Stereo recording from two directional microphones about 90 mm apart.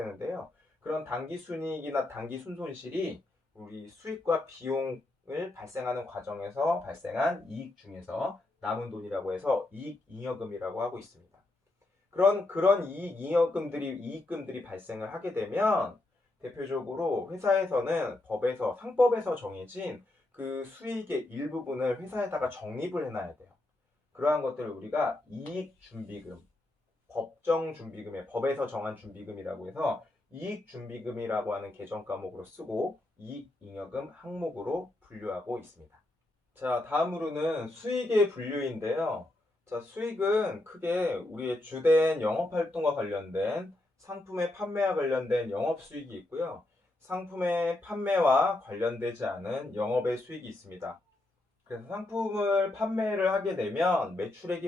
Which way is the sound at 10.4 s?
30° right (ahead or behind).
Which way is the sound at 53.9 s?
20° right (ahead or behind).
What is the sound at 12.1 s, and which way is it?
A man's voice, 25° right (ahead or behind).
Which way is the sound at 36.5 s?
20° right (ahead or behind).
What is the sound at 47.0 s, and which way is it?
Speech, 20° right (ahead or behind).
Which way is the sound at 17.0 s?
30° right (ahead or behind).